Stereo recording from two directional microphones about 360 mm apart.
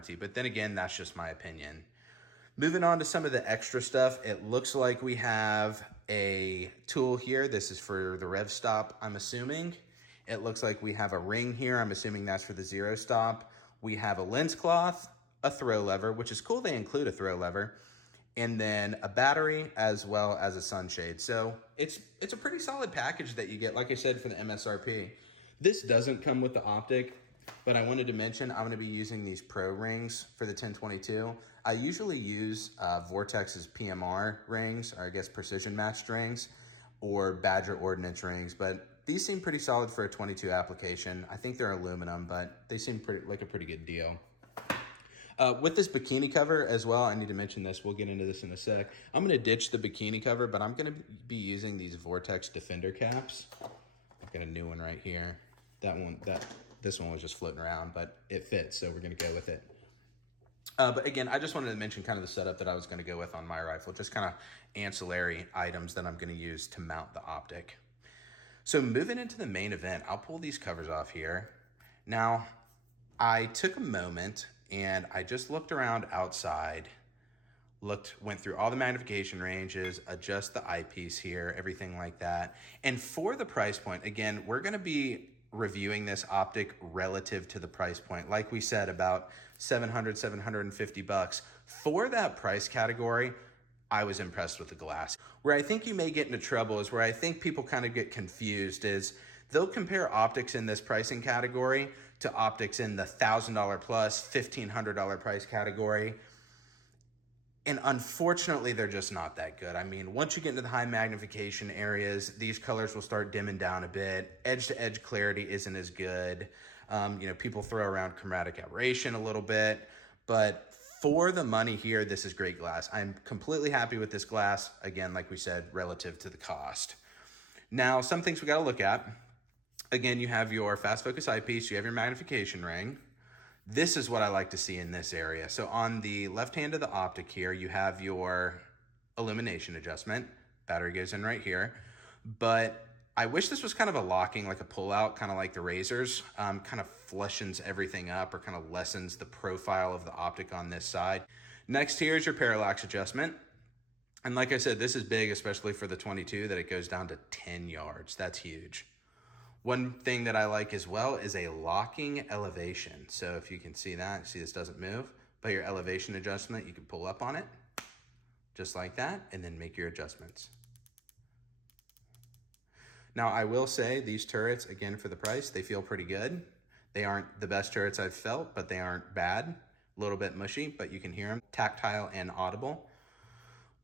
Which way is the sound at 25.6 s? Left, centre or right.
Left.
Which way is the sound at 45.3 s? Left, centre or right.
Centre.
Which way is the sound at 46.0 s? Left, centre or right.
Centre.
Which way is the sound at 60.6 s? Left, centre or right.
Centre.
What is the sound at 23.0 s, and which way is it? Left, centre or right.
Speech, centre.